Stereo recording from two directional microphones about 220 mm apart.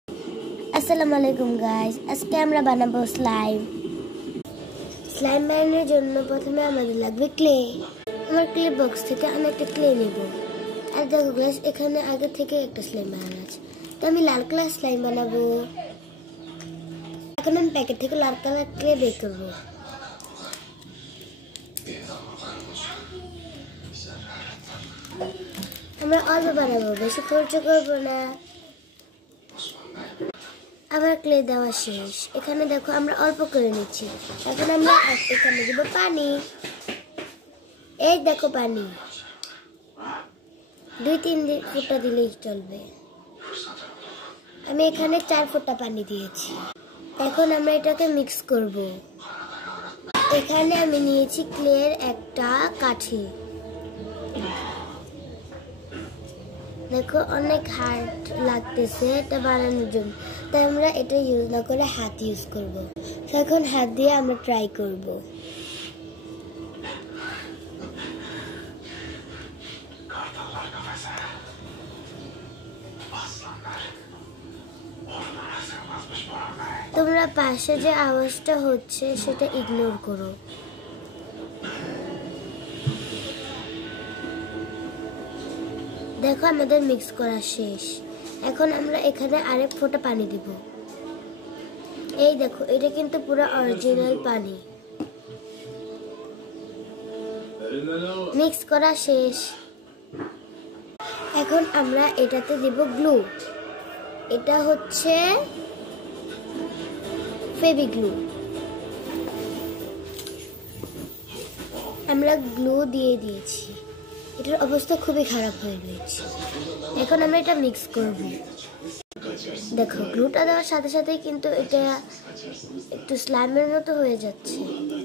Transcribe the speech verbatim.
আসসালামু আলাইকুম গাইস, আজকে আমরা বানাবো স্লাইম। স্লাইম বানানোর জন্য প্রথমে আমাদের লাগবে ক্লে। আমার ক্লে বক্স থেকে আমি একটা ক্লে নেব। আর দেখো গাইস, এখানে আগে থেকে একটা স্লাইম বানানো আছে, তো আমি লাল কালার স্লাইম বানাবো। এখন আমি প্যাকেট থেকে লাল কালার ক্লে বের করবো। আমরা অল্প বানাবো, বেশি খরচ করবো না। আবার ক্লে দেওয়া শেষ। এখানে দেখো আমরা অল্প করে নিচ্ছি। এখন আমরা এখানে দেব পানি। এই দেখো পানি, দুই তিন ফোঁটা দিলেই চলবে। আমি এখানে চার ফোঁটা পানি দিয়েছি। এখন আমরা এটাকে মিক্স করব। এখানে আমি নিয়েছি ক্লের একটা কাঠি। দেখো অনেক হার্ড লাগতেছে এটা বানানোর জন্য, তাই আমরা এটা ইউজ না করে হাত ইউজ করব। এখন হাত দিয়ে আমরা ট্রাই করব। তোমরা পাশে যে আওয়াজটা হচ্ছে সেটা ইগনোর করো। দেখো আমাদের মিক্স করা শেষ। এখন আমরা এখানে আরেক ফোঁটা পানি দিব। এই দেখো, এটা কিন্তু পুরো অরিজিনাল পানি। মিক্স করা শেষ। এখন আমরা এটাতে দিব গ্লু। এটা হচ্ছে ফেভিগ্লু। আমরা গ্লু দিয়ে দিয়েছি। এটার অবস্থা খুবই খারাপ হয়ে রয়েছে। এখন আমরা এটা মিক্স করব। দেখো গ্লুটা দেওয়ার সাথে সাথেই কিন্তু এটা একটু স্লাইমের মতো হয়ে যাচ্ছে।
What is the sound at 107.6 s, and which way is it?
Speech, 40° left (ahead or behind).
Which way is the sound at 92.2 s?
45° left (ahead or behind).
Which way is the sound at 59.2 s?
40° left (ahead or behind).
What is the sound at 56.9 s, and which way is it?
A child's voice, 40° left (ahead or behind).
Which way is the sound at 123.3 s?
50° left (ahead or behind).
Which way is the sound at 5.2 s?
30° left (ahead or behind).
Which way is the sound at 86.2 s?
45° left (ahead or behind).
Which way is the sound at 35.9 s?
30° left (ahead or behind).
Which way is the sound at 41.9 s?
40° left (ahead or behind).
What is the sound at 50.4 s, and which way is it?
A child's voice, 30° left (ahead or behind).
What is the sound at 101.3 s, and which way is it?
A woman's voice, 35° left (ahead or behind).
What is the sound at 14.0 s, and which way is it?
A child's voice, 35° left (ahead or behind).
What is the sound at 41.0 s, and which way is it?
A child's voice, 40° left (ahead or behind).